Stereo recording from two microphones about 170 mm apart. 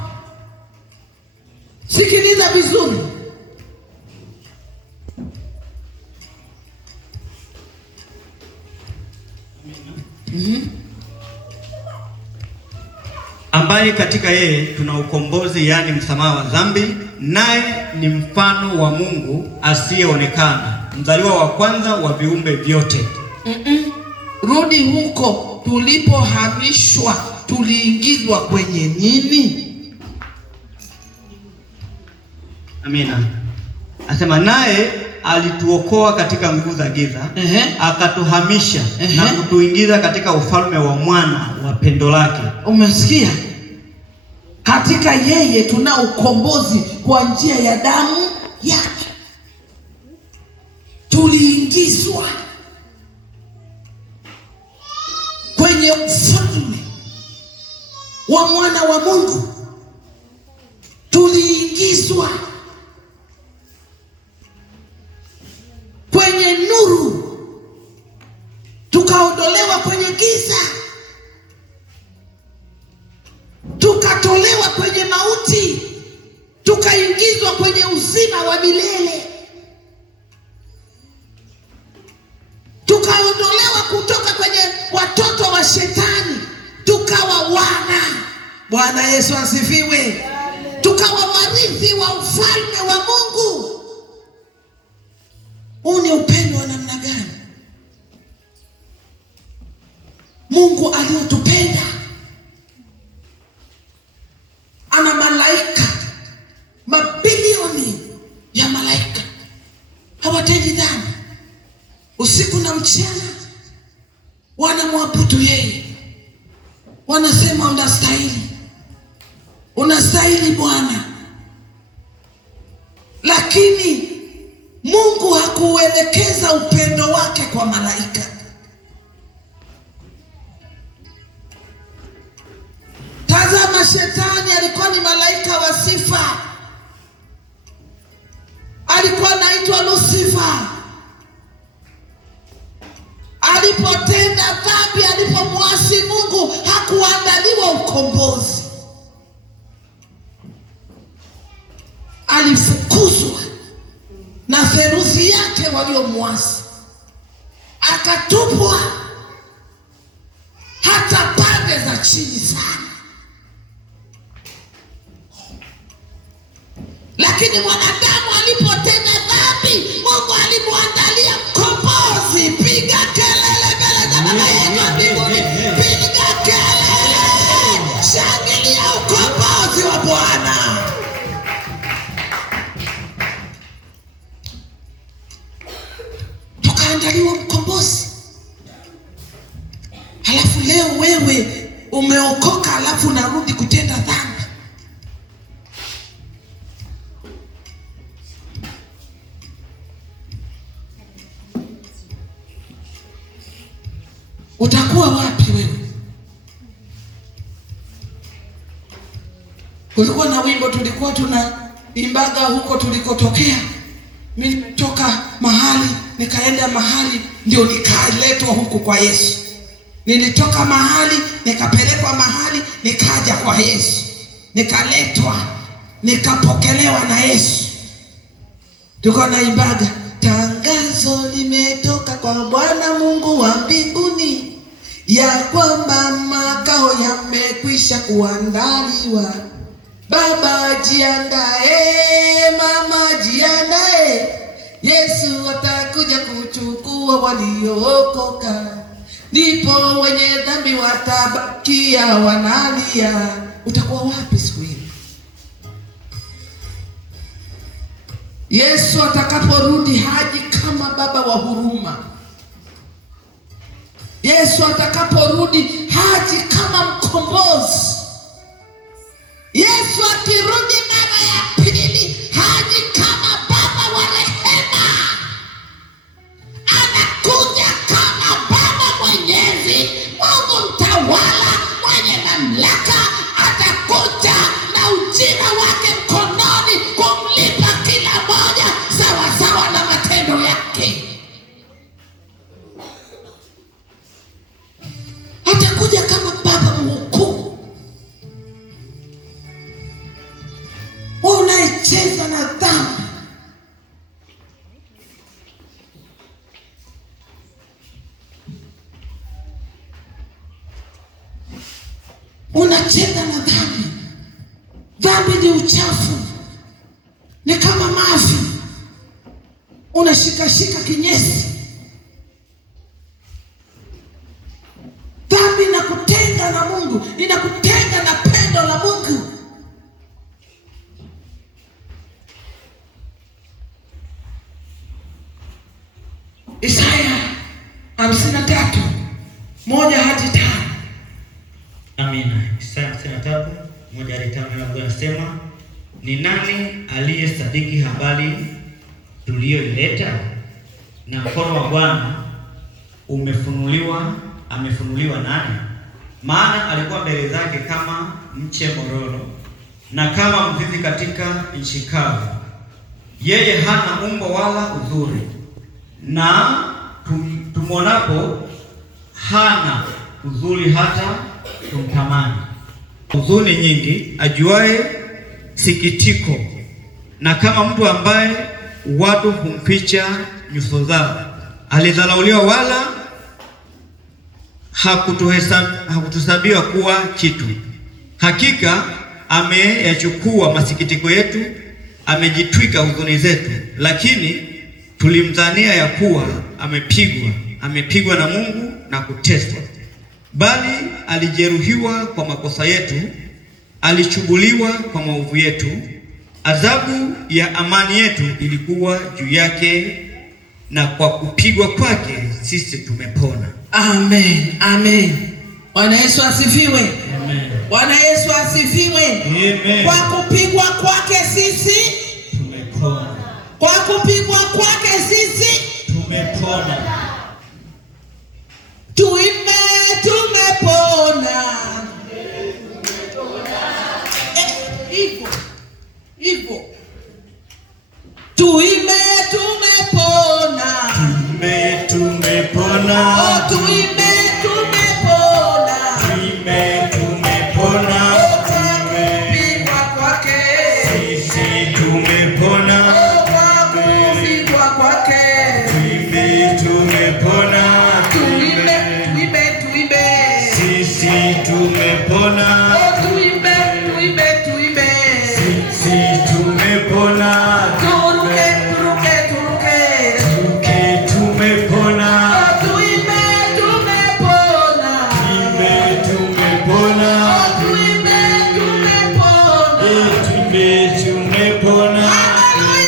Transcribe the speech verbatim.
Sikiliza vizuri. Mm-hmm. Ambaye katika yeye tuna ukombozi, yaani msamaha wa dhambi, naye ni mfano wa Mungu asiyeonekana, mzaliwa wa kwanza wa viumbe vyote. Mm-mm. Rudi huko, tulipohamishwa tuliingizwa kwenye nini? Amina. Asema naye alituokoa katika nguvu za giza, uh-huh. akatuhamisha uh-huh. na kutuingiza katika ufalme wa mwana wa pendo lake. Umesikia? Katika yeye tuna ukombozi kwa njia ya damu yake. Tuliingizwa kwenye ufalme wa mwana wa Mungu. Tuliingizwa kwenye nuru, tukaondolewa kwenye giza, tukatolewa kwenye mauti, tukaingizwa kwenye uzima wa milele, tukaondolewa kutoka kwenye watoto wa shetani, tukawa wana. Bwana Yesu asifiwe. Tukawa warithi wa ufalme wa Mungu. Huu ni upendo wa namna gani? Mungu aliyotupenda ana malaika, mabilioni ya malaika, hawatendi dhambi, usiku na mchana wanamwabudu yeye, wanasema unastahili, unastahili Bwana. Lakini Mungu hakuelekeza upendo wake kwa malaika. Tazama, shetani alikuwa ni malaika wa sifa. Alikuwa anaitwa Lucifer. Alipotenda dhambi, alipomwasi Mungu, hakuandaliwa ukombozi. Alifukuzwa na theluthi yake waliomwasi, akatupwa hata pande za chini sana. Lakini mwanadamu alipotenda dhambi, Mungu alimwandalia mkombozi. Piga kelele mbele za Baba yetu mbinguni, piga kelele, shangilia ukombozi wa Bwana. Tukaandaliwa mkombozi. Halafu leo wewe umeokoka, halafu unarudi kutenda dhambi. Utakuwa wapi wewe? Kulikuwa na wimbo tulikuwa tunaimbaga huko tulikotokea. Mimi nimetoka mahali nikaenda mahali, ndio nikaletwa huku kwa Yesu. Nilitoka mahali nikapelekwa mahali, nikaja kwa Yesu, nikaletwa, nikapokelewa na Yesu. Tulikuwa naimbaga, tangazo limetoka kwa Bwana Mungu wa mbinguni, ya kwamba makao yamekwisha kuandaliwa. Baba jiandae, mama jiandae, Yesu atakuja kuchukua waliookoka. Ndipo wenye dhambi watabakia wanalia. Utakuwa wapi siku hiyo? Yesu atakaporudi haji kama baba wa huruma. Yesu atakaporudi haji kama mkombozi. Yesu akirudi mara ya pili haji kama baba wa rehema. Anakuja kama baba mwenyezi, Mungu mtawala, mwenye mamlaka. Atakuja na ujira wake mkononi kumlipa kila moja sawa sawa na matendo yake. Atakuja kama baba mkuu. Unaicheza na dhambi, unacheza na dhambi. Dhambi ni uchafu, ni kama mavi. Unashika shika kinyesi. Dhambi inakutenga na Mungu, inakutenga na pendo la Mungu. Isaya hamsini na tatu moja hadi tano. Amina. Isaya hamsini na tatu moja hadi tano anasema, ni nani aliyesadiki habari tuliyoileta? Na mkono wa Bwana umefunuliwa, amefunuliwa nani? Maana alikuwa mbele zake kama mche mororo na kama mzizi katika nchi kavu. Yeye hana umbo wala uzuri, na tumwonapo hana uzuri hata tumtamani. Huzuni nyingi, ajuaye sikitiko, na kama mtu ambaye watu humficha nyuso zao. Alidharauliwa wala hakutuhesabiwa kuwa kitu. Hakika ameyachukua masikitiko yetu, amejitwika huzuni zetu. Lakini tulimdhania ya kuwa amepigwa, amepigwa na Mungu na kuteswa. Bali alijeruhiwa kwa makosa yetu, alichubuliwa kwa maovu yetu. Adhabu ya amani yetu ilikuwa juu yake, na kwa kupigwa kwake sisi tumepona. Amen. Amen. Bwana Yesu asifiwe. Amen. Bwana Yesu asifiwe. Amen. Kwa kupigwa kwake sisi tumepona. Kwa kupigwa kwake sisi tumepona. Tuimbe tumepona. Hivyo. Hivyo. Tuimbe tumepona. Tuimbe tumepona. Oh, tuimbe tumepona. Tuimbe tumepona. Oh, kupigwa kwake sisi tumepona. Oh, kupigwa kwake tuimbe tumepona. Tuimbe tuimbe tuimbe sisi tumepona. Oh, tuimbe tuimbe tuimbe sisi tumepona. Tumepona.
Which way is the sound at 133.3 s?
10° right (ahead or behind).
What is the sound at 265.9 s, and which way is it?
Music, 35° right (ahead or behind).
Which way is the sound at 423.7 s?
15° right (ahead or behind).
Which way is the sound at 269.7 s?
30° right (ahead or behind).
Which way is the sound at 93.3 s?
20° right (ahead or behind).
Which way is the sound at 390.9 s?
Centre (ahead or behind).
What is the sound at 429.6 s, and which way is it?
Music, 15° right (ahead or behind).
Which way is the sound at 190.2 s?
20° right (ahead or behind).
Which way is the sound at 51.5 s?
10° right (ahead or behind).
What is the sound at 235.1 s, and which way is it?
Speech, 25° right (ahead or behind).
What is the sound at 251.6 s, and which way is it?
Music, 5° right (ahead or behind).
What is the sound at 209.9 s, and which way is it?
A man's voice, 35° right (ahead or behind).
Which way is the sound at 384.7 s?
5° left (ahead or behind).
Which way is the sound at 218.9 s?
5° right (ahead or behind).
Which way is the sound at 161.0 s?
10° right (ahead or behind).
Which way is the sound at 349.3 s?
55° left (ahead or behind).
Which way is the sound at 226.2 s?
5° right (ahead or behind).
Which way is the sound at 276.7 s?
10° right (ahead or behind).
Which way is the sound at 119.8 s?
25° right (ahead or behind).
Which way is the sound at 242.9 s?
35° right (ahead or behind).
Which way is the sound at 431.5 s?
35° right (ahead or behind).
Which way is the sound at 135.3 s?
5° right (ahead or behind).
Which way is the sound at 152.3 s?
10° right (ahead or behind).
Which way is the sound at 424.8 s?
15° right (ahead or behind).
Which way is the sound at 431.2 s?
15° right (ahead or behind).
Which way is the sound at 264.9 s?
10° right (ahead or behind).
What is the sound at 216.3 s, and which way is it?
Music, 5° right (ahead or behind).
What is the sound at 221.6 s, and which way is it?
Speech, 5° right (ahead or behind).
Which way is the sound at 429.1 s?
40° right (ahead or behind).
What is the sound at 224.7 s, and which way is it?
Speech, 5° right (ahead or behind).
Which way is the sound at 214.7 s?
35° right (ahead or behind).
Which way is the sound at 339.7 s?
90° left.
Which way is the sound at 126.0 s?
5° right (ahead or behind).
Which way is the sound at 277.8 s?
10° right (ahead or behind).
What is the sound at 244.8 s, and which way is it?
Music, 30° right (ahead or behind).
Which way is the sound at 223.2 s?
5° right (ahead or behind).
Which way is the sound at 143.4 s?
10° right (ahead or behind).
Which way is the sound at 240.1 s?
30° right (ahead or behind).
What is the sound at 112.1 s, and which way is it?
Music, 5° right (ahead or behind).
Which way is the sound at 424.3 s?
40° right (ahead or behind).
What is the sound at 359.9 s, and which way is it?
A man's voice, 10° left (ahead or behind).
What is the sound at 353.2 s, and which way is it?
A man's voice, 30° left (ahead or behind).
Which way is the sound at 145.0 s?
10° right (ahead or behind).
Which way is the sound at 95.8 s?
20° right (ahead or behind).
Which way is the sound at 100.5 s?
25° right (ahead or behind).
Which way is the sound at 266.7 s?
10° right (ahead or behind).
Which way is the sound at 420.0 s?
15° right (ahead or behind).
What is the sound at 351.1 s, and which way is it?
Speech, 55° left (ahead or behind).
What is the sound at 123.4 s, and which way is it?
Speech, centre (ahead or behind).